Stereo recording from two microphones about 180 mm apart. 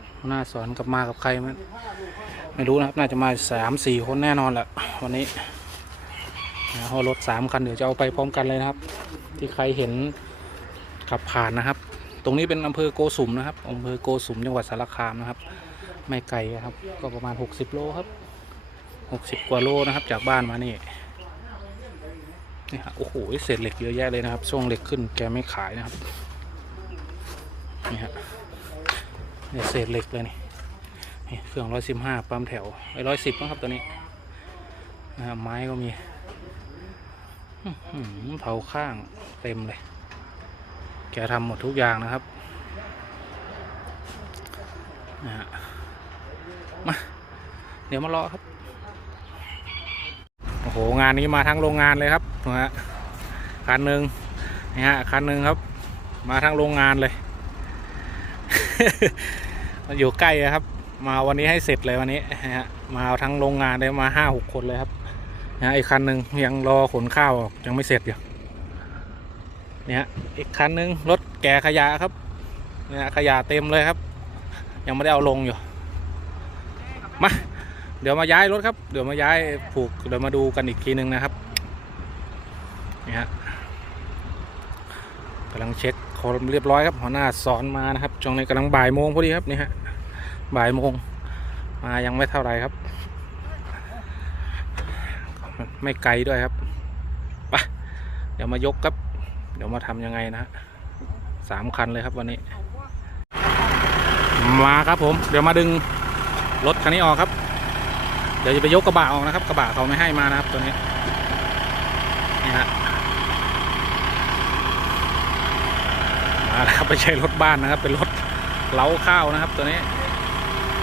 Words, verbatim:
หน้าสอนกับมากับใครมันไม่รู้นะครับน่าจะมาสามสี่คนแน่นอนแหละวันนี้นะรถสามคันเดี๋ยวจะเอาไปพร้อมกันเลยนะครับที่ใครเห็นขับผ่านนะครับตรงนี้เป็นอำเภอโกสุมนะครับอำเภอโกสุมจังหวัดสารคามนะครับไม่ไกลครับก็ประมาณหกสิบโลครับหกสิบกว่าโลนะครับจากบ้านมานี่นี่ฮะโอ้โหเศษเหล็กเยอะแยะเลยนะครับช่วงเหล็กขึ้นแกไม่ขายนะครับนี่ฮะเนี่ยเศษเหล็กเลยนี่เครื่องร้อยสิบห้าปั๊มแถวไอ้ร้อยสิบนะครับตัวนี้นะครับไม้ก็มีเผาข้างเต็มเลยแกทำหมดทุกอย่างนะครับนะฮะมาเดี๋ยวมารอครับโอ้โหงานนี้มาทั้งโรงงานเลยครับนะฮะคันหนึ่งนี่ฮะคันหนึ่งครับมาทั้งโรงงานเลย อยู่ใกล้ครับมาวันนี้ให้เสร็จเลยวันนี้นะฮะมาทั้งโรงงานได้มาห้าหกคนเลยครับนะอีกคันหนึ่งยังรอขนข้าวยังไม่เสร็จอยู่เนี่ยอีกคันหนึ่งรถแกขยะครับเนี่ยขยะเต็มเลยครับยังไม่ได้เอาลงอยู่มาเดี๋ยวมาย้ายรถครับเดี๋ยวมาย้ายผูกเดี๋ยวมาดูกันอีกทีนึงนะครับนี่ฮะกำลังเช็คคอมเรียบร้อยครับหัวหน้าสอนมานะครับช่วงนี้กำลังบ่ายโมงพอดีครับนี่ฮะบ่ายโมงมายังไม่เท่าไรครับไม่ไกลด้วยครับไปเดี๋ยวมายกครับเดี๋ยวมาทำยังไงนะฮะสามคันเลยครับวันนี้มาครับผมเดี๋ยวมาดึงรถคันนี้ออกครับเดี๋ยวจะไปยกกระบะออกนะครับกระบะเขาไม่ให้มานะครับตัวนี้นี่ฮะมาแล้วครับไม่ใช่รถบ้านนะครับเป็นรถเล้าข้าวนะครับตัวนี้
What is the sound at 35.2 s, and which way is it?
Speech, 5° left (ahead or behind).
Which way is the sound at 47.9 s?
5° left (ahead or behind).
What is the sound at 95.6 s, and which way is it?
Speech, 10° left (ahead or behind).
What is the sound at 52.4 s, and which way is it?
Speech, centre (ahead or behind).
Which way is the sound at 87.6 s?
35° left (ahead or behind).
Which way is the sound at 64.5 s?
30° left (ahead or behind).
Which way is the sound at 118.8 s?
Centre (ahead or behind).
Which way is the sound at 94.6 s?
10° left (ahead or behind).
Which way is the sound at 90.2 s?
10° left (ahead or behind).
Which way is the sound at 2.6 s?
Centre (ahead or behind).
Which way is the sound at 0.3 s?
20° left (ahead or behind).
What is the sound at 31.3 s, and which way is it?
Speech, 5° left (ahead or behind).